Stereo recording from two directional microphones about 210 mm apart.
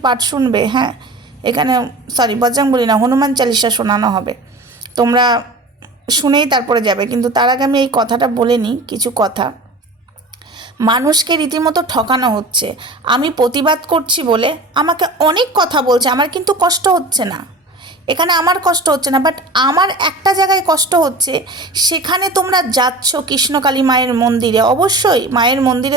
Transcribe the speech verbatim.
পাঠ শুনবে। হ্যাঁ, এখানে সরি বজরংবলী না, হনুমান চালিসা শোনানো হবে। তোমরা শুনেই তারপরে যাবে। কিন্তু তার আগে আমি এই কথাটা বলে নিই কিছু কথা। মানুষকে রীতিমতো ঠকানো হচ্ছে। আমি প্রতিবাদ করছি বলে আমাকে অনেক কথা বলছে, আমার কিন্তু কষ্ট হচ্ছে না, এখানে আমার কষ্ট হচ্ছে না, বাট আমার একটা জায়গায় কষ্ট হচ্ছে। সেখানে তোমরা যাচ্ছ কৃষ্ণকালী মায়ের মন্দিরে, অবশ্যই মায়ের মন্দিরে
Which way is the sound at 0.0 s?
20° right (ahead or behind).